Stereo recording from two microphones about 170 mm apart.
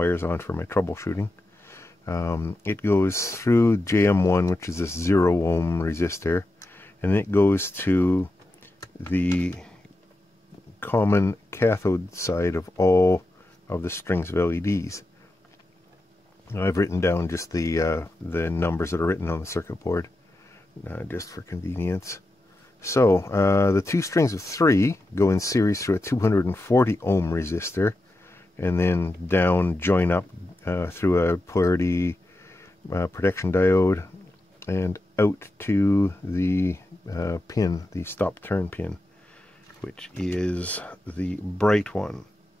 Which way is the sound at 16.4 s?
15° left (ahead or behind).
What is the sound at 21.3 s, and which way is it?
Speech, 15° left (ahead or behind).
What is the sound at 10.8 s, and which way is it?
Speech, 15° left (ahead or behind).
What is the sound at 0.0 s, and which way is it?
Speech, 15° left (ahead or behind).